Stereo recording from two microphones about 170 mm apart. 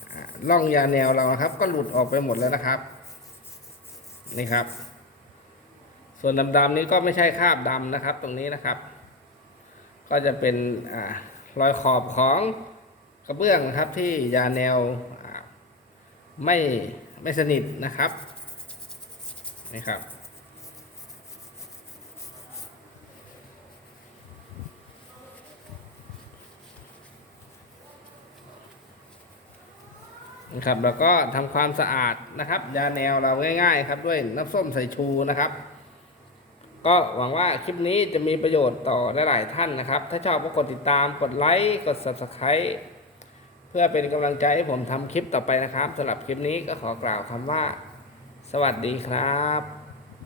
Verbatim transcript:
ร่องยาแนวเรานะครับก็หลุดออกไปหมดแล้วนะครับนี่ครับส่วนดำๆนี้ก็ไม่ใช่คราบดำนะครับตรงนี้นะครับก็จะเป็นอ่ารอยขอบของกระเบื้องครับที่ยาแนวไม่ไม่สนิทนะครับนี่ครับนะครับแล้วก็ทำความสะอาดนะครับยาแนวเราง่ายๆครับด้วยน้ำส้มสายชูนะครับก็หวังว่าคลิปนี้จะมีประโยชน์ต่อหลายๆท่านนะครับถ้าชอบก็กดติดตามกดไลค์กด ซับสไครบ์ เพื่อเป็นกำลังใจให้ผมทำคลิปต่อไปนะครับสำหรับคลิปนี้ก็ขอกล่าวคำว่าสวัสดีครับ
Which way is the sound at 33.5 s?
55° left (ahead or behind).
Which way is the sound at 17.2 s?
50° left (ahead or behind).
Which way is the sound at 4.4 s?
50° left (ahead or behind).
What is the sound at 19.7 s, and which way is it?
A man's voice, 50° left (ahead or behind).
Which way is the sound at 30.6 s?
55° left (ahead or behind).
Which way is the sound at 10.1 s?
50° left (ahead or behind).